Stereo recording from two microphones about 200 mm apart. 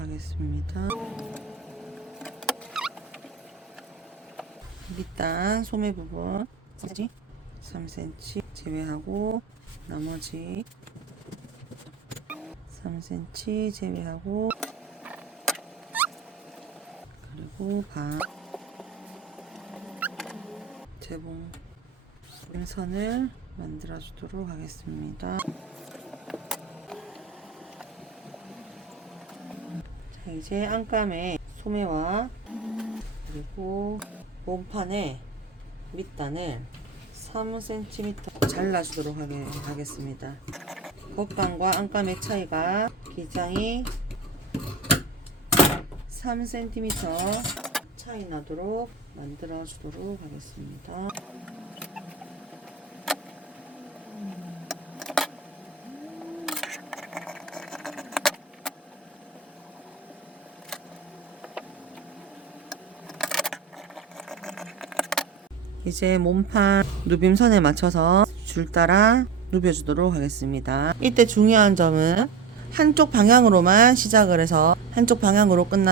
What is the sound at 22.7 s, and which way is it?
Speech, 55° right (ahead or behind).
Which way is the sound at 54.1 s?
5° right (ahead or behind).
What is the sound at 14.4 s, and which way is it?
Speech, 10° right (ahead or behind).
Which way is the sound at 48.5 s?
45° right (ahead or behind).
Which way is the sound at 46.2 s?
50° right (ahead or behind).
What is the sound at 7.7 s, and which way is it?
Speech, 55° right (ahead or behind).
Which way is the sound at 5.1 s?
45° right (ahead or behind).